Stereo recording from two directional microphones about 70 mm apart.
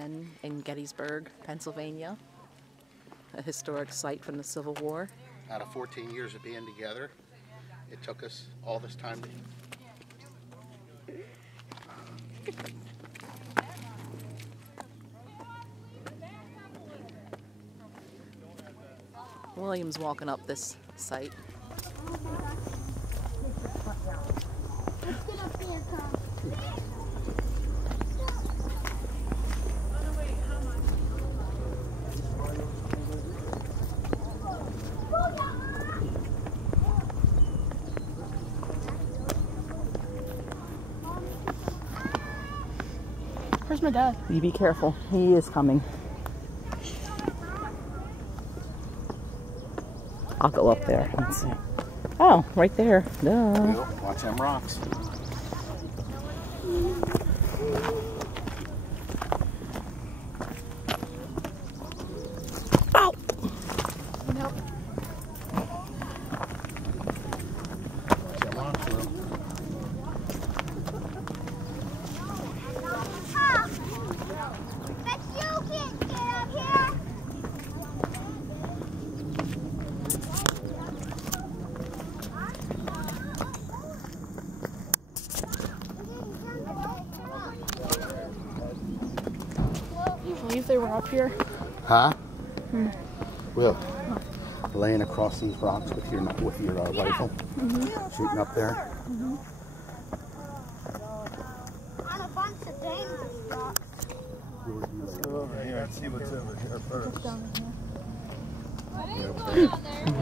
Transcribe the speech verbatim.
In Gettysburg, Pennsylvania, a historic site from the Civil War. Out of fourteen years of being together, it took us all this time to... William's walking up this site. Let's get up there, Tom. Where's my dad? You be careful. He is coming. I'll go up there. Let's see. Oh, right there. Duh. Watch them rocks. Ow! Nope. Watch them rocks, bro. If they were up here? Huh? Hmm. Well, oh. Laying across these rocks with your with your uh, yeah. rifle, mm-hmm. shooting up there. Mm-hmm. On a bunch of dangerous rocks. Let's go over here and see what's over here first. Just down here.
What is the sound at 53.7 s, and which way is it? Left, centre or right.
Speech, left.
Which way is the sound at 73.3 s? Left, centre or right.
Left.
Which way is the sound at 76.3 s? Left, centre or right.
Left.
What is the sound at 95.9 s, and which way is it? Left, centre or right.
Speech, left.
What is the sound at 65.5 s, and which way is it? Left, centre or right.
Vehicle, centre.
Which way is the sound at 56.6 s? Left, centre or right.
Left.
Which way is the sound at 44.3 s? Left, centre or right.
Left.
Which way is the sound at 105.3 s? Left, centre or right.
Left.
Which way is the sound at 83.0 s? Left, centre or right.
Left.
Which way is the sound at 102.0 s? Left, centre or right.
Left.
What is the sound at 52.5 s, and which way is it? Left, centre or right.
Speech, centre.